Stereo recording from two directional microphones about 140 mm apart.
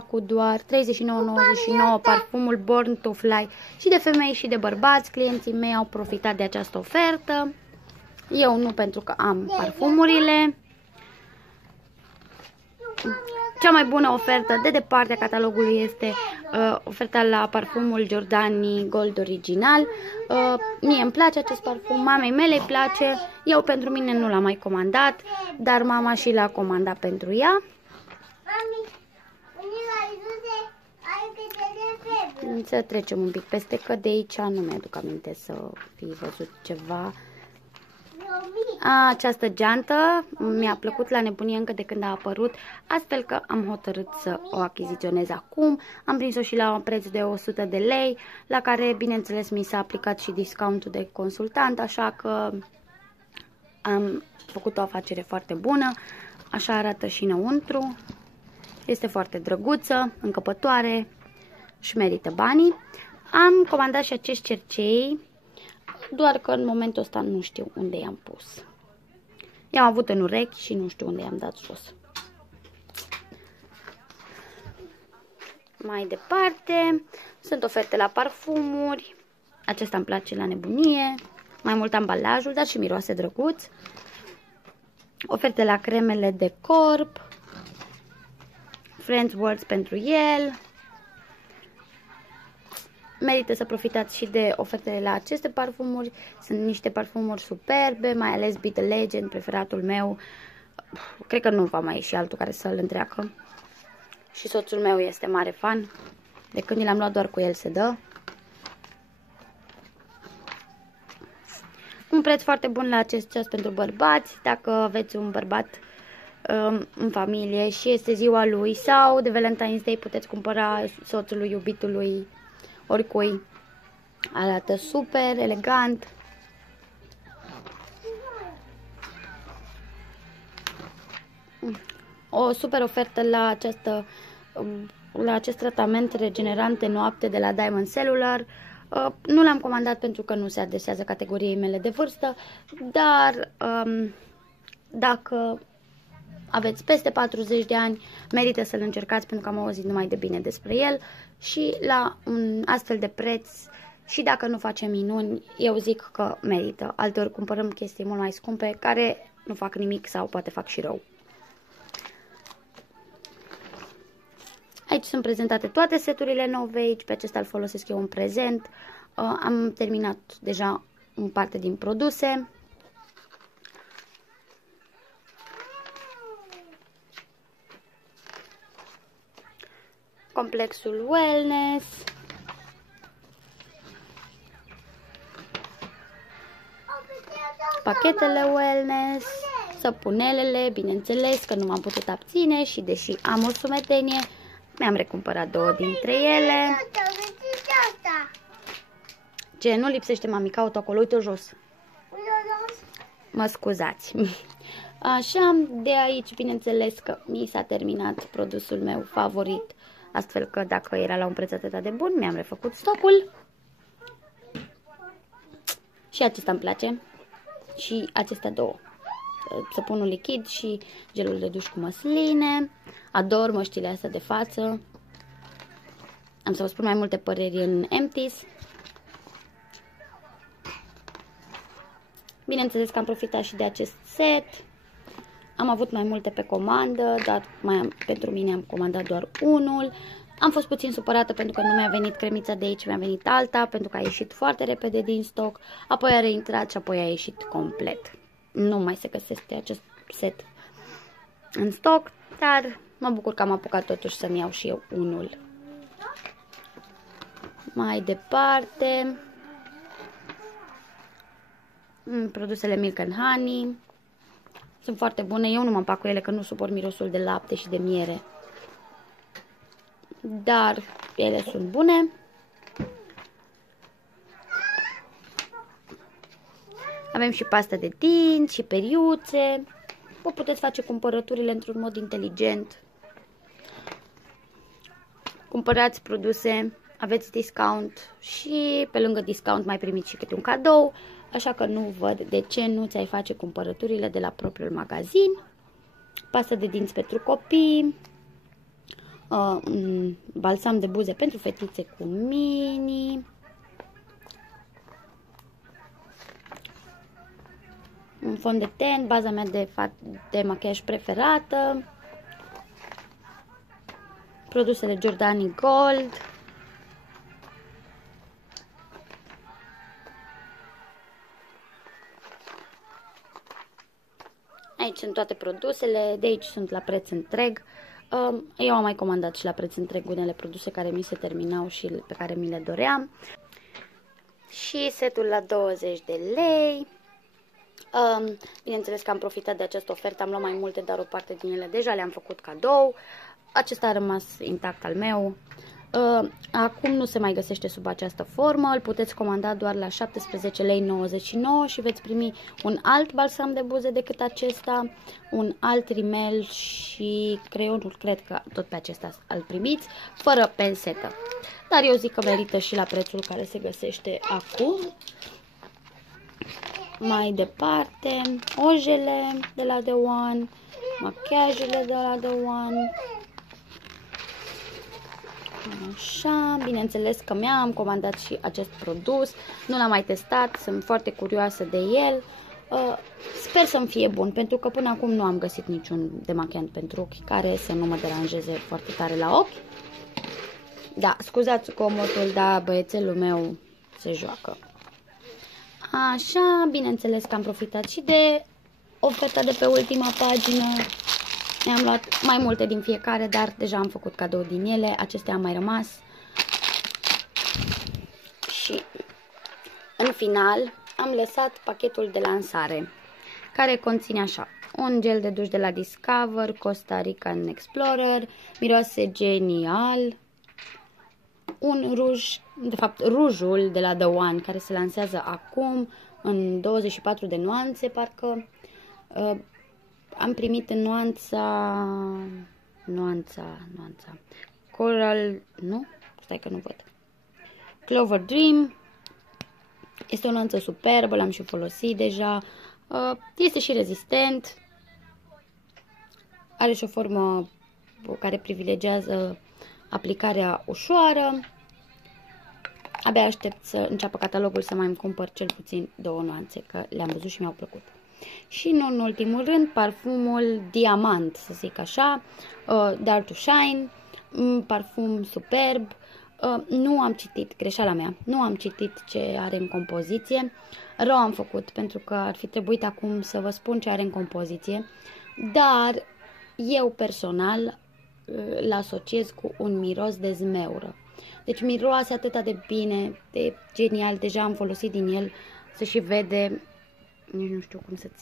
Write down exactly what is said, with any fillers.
cu doar treizeci și nouă nouăzeci și nouă parfumul Born to Fly și de femei și de bărbați. Clienții mei au profitat de această ofertă. Eu nu, pentru că am parfumurile. Cea mai bună ofertă de departe a catalogului este uh, oferta la parfumul Giordani Gold Original. Uh, mie îmi place acest parfum, mamei mele îi place, eu pentru mine nu l-am mai comandat, dar mama și l-a comandat pentru ea. Să trecem un pic peste, că de aici nu mi-aduc aminte să fi văzut ceva. A, această geantă mi-a plăcut la nebunie încă de când a apărut, astfel că am hotărât să o achiziționez acum. Am prins-o și la un preț de o sută de lei, la care, bineînțeles, mi s-a aplicat și discountul de consultant, așa că am făcut o afacere foarte bună. Așa arată și înăuntru. Este foarte drăguță, încăpătoare și merită banii. Am comandat și acești cercei, doar că în momentul ăsta nu știu unde i-am pus. I-am avut în urechi și nu știu unde i-am dat jos. Mai departe, sunt oferte la parfumuri. Acesta îmi place la nebunie. Mai mult ambalajul, dar și miroase drăguț. Oferte la cremele de corp. Friends Words pentru el. Merită să profitați și de ofertele la aceste parfumuri. Sunt niște parfumuri superbe, mai ales Be The Legend, preferatul meu. Cred că nu va mai ieși altul care să-l întreacă. Și soțul meu este mare fan. De când l-am luat, doar cu el se dă. Un preț foarte bun la acest ceas pentru bărbați. Dacă aveți un bărbat um, în familie și este ziua lui sau de Valentine's Day, puteți cumpăra soțului, iubitului, oricui. Arată super elegant. O super ofertă la această la acest tratament regenerant de noapte de la Diamond Cellular. Nu l-am comandat pentru că nu se adresează categoriei mele de vârstă, dar um, dacă aveți peste patruzeci de ani, merită să-l încercați, pentru că am auzit numai de bine despre el și la un astfel de preț, și dacă nu face minuni, eu zic că merită. Alteori cumpărăm chestii mult mai scumpe care nu fac nimic sau poate fac și rău. Aici sunt prezentate toate seturile Novage, pe acesta îl folosesc eu în prezent. Uh, am terminat deja în parte din produse. Complexul Wellness. Pachetele Wellness. Săpunelele, bineînțeles că nu m-am putut abține și deși am o sumedenie, mi-am recumpărat două dintre ele. Ce, nu lipsește mamica auto acolo? Uite-o jos. Mă scuzați. Așa, de aici, bineînțeles că mi s-a terminat produsul meu favorit, astfel că dacă era la un preț atât de bun, mi-am refăcut stocul. Și acesta îmi place. Și acestea două. Săpunul lichid și gelul de duș cu măsline. Ador măștile astea de față. Am să vă spun mai multe păreri în Empties. Bineînțeles că am profitat și de acest set. Am avut mai multe pe comandă, dar mai am, pentru mine am comandat doar unul. Am fost puțin supărată pentru că nu mi-a venit cremița de aici, mi-a venit alta, pentru că a ieșit foarte repede din stoc. Apoi a reintrat și apoi a ieșit complet. Nu mai se găsește acest set în stoc, dar mă bucur că am apucat totuși să-mi iau și eu unul. Mai departe, Produsele Milk and Honey. Sunt foarte bune. Eu nu mă împac cu ele că nu suport mirosul de lapte și de miere. Dar ele sunt bune. Avem și pasta de dinți și periuțe. Vă puteți face cumpărăturile într-un mod inteligent. Cumpărați produse, aveți discount și pe lângă discount mai primiți și câte un cadou. Așa că nu văd de ce nu ți-ai face cumpărăturile de la propriul magazin. Pasta de dinți pentru copii. Uh, un balsam de buze pentru fetițe cu mini. Un fond de ten, baza mea de, de machiaj preferată. Produsele Giordani Gold. Aici sunt toate produsele, de aici sunt la preț întreg. Eu am mai comandat și la preț întreg unele produse care mi se terminau și pe care mi le doream. Și setul la douăzeci de lei. Bineînțeles că am profitat de această ofertă, am luat mai multe, dar o parte din ele deja le-am făcut cadou. Acesta a rămas intact al meu. Acum nu se mai găsește sub această formă, îl puteți comanda doar la șaptesprezece lei nouăzeci și nouă și veți primi un alt balsam de buze decât acesta, un alt rimel și creionul, cred că tot pe acesta îl primiți, fără pensetă. Dar eu zic că merită și la prețul care se găsește acum. Mai departe, ojele de la The One, machiajele de la The One. Așa, bineînțeles că mi-am comandat și acest produs, nu l-am mai testat, sunt foarte curioasă de el. Sper să-mi fie bun, pentru că până acum nu am găsit niciun demachiant pentru ochi care să nu mă deranjeze foarte tare la ochi. Da, scuzați comotul, dar băiețelul meu se joacă. Așa, bineînțeles că am profitat și de oferta de pe ultima pagină. Mi-am luat mai multe din fiecare, dar deja am făcut cadou din ele. Acestea am mai rămas. Și în final am lăsat pachetul de lansare, care conține așa: un gel de duș de la Discover, Costa Rican Explorer, miroase genial. Un ruj, de fapt rujul de la The One, care se lansează acum în douăzeci și patru de nuanțe, parcă. Uh, am primit în nuanța, nuanța, nuanța, Coral, nu? Stai că nu văd. Clover Dream. Este o nuanță superbă, l-am și folosit deja. Uh, este și rezistent. Are și o formă care privilegiază aplicarea ușoară. Abia aștept să înceapă catalogul să mai îmi cumpăr cel puțin două nuanțe, că le-am văzut și mi-au plăcut. Și nu în ultimul rând, parfumul Diamant, să zic așa, uh, Dare to Shine, un parfum superb. Uh, nu am citit, greșeala mea, nu am citit ce are în compoziție. Rău am făcut, pentru că ar fi trebuit acum să vă spun ce are în compoziție, dar eu personal îl asociez cu un miros de zmeură. Deci miroase atât de bine, de genial, deja am folosit din el, se și vede, nici nu știu cum să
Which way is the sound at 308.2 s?
50° left (ahead or behind).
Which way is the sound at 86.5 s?
40° left (ahead or behind).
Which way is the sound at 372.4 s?
45° left (ahead or behind).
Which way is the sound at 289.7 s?
20° left (ahead or behind).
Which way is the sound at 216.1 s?
40° left (ahead or behind).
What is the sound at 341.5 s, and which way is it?
Speech, 20° left (ahead or behind).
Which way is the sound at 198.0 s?
70° right (ahead or behind).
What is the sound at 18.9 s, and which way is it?
A child's voice, 30° left (ahead or behind).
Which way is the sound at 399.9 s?
50° left (ahead or behind).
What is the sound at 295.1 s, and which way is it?
Speech, 40° left (ahead or behind).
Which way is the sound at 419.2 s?
35° left (ahead or behind).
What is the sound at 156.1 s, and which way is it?
A woman's voice, 20° left (ahead or behind).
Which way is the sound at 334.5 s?
5° left (ahead or behind).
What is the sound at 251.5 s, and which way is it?
A woman's voice, 15° left (ahead or behind).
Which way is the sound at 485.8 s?
25° left (ahead or behind).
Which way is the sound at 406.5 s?
30° left (ahead or behind).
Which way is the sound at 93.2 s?
20° left (ahead or behind).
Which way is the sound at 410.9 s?
50° left (ahead or behind).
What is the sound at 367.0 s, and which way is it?
A child's voice, 40° left (ahead or behind).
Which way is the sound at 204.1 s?
35° left (ahead or behind).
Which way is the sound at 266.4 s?
35° left (ahead or behind).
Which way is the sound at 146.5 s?
30° left (ahead or behind).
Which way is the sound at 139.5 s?
15° left (ahead or behind).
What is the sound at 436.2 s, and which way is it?
Speech, 50° left (ahead or behind).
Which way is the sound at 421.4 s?
60° left (ahead or behind).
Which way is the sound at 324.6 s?
30° left (ahead or behind).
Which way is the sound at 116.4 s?
10° left (ahead or behind).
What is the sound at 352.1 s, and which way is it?
Speech, 30° left (ahead or behind).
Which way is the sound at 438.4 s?
35° left (ahead or behind).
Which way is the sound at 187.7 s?
30° left (ahead or behind).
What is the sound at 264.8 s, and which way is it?
Speech, 40° left (ahead or behind).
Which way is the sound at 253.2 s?
35° left (ahead or behind).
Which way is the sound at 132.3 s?
35° left (ahead or behind).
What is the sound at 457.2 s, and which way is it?
A woman's voice, 50° left (ahead or behind).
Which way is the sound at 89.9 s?
Centre (ahead or behind).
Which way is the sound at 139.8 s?
30° left (ahead or behind).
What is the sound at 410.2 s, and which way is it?
Speech, 30° left (ahead or behind).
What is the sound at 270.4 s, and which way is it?
Speech, 35° left (ahead or behind).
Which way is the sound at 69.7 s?
15° left (ahead or behind).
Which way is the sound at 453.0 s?
50° left (ahead or behind).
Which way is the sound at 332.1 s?
20° left (ahead or behind).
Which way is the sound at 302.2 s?
45° left (ahead or behind).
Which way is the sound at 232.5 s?
40° left (ahead or behind).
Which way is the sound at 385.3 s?
30° left (ahead or behind).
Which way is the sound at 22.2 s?
5° left (ahead or behind).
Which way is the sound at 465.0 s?
50° left (ahead or behind).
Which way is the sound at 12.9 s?
15° left (ahead or behind).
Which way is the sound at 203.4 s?
20° left (ahead or behind).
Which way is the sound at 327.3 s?
20° left (ahead or behind).